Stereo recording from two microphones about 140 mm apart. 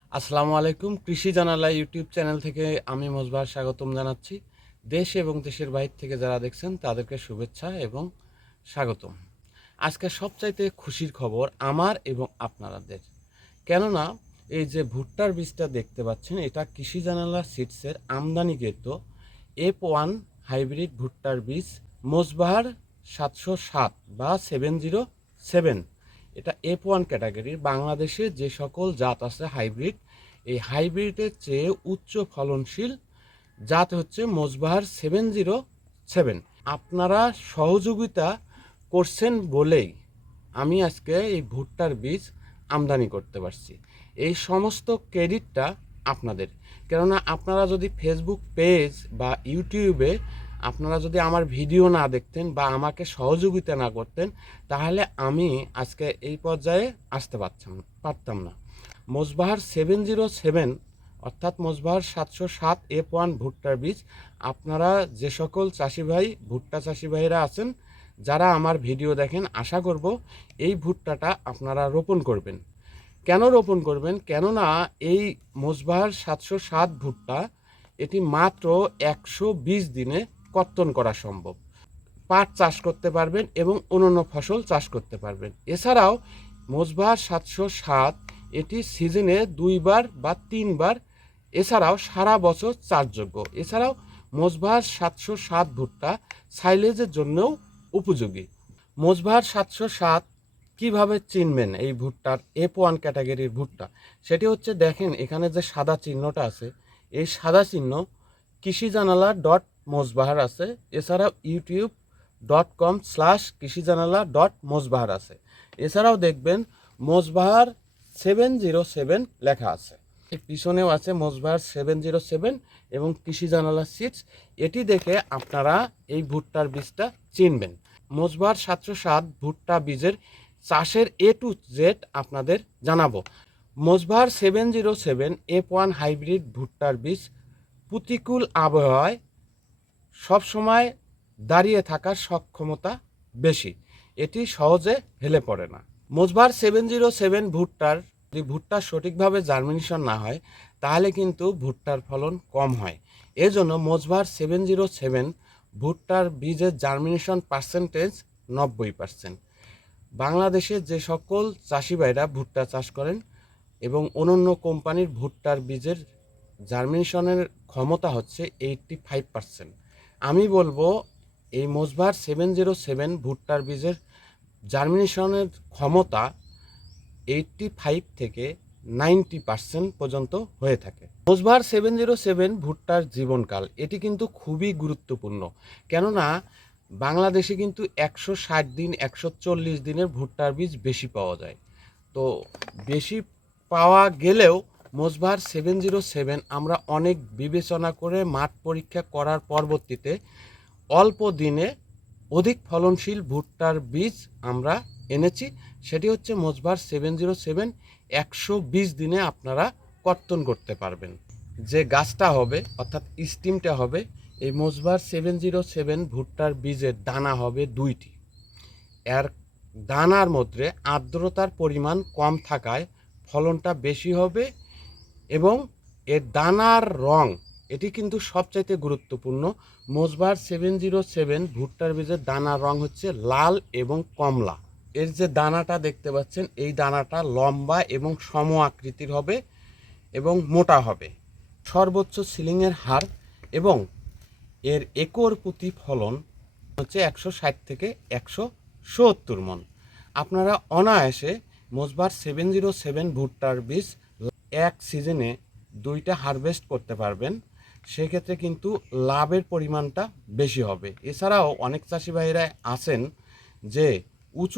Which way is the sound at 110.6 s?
10° right (ahead or behind).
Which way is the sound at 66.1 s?
15° right (ahead or behind).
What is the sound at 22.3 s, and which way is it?
Speech, 15° right (ahead or behind).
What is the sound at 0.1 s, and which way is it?
Speech, 10° right (ahead or behind).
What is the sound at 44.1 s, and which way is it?
Speech, 10° right (ahead or behind).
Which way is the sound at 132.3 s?
10° right (ahead or behind).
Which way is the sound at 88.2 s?
5° right (ahead or behind).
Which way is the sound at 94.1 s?
10° right (ahead or behind).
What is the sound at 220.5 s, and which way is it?
A man's voice, centre (ahead or behind).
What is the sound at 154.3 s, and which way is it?
A man's voice, 5° right (ahead or behind).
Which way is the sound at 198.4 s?
Centre (ahead or behind).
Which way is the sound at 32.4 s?
15° right (ahead or behind).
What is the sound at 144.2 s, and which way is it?
Speech, 5° right (ahead or behind).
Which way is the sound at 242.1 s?
45° right (ahead or behind).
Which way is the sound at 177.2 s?
5° right (ahead or behind).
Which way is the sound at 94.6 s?
10° right (ahead or behind).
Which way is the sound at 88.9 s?
10° right (ahead or behind).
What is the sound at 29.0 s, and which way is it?
Speech, 10° right (ahead or behind).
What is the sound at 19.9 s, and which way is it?
Speech, 15° right (ahead or behind).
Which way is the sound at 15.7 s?
15° right (ahead or behind).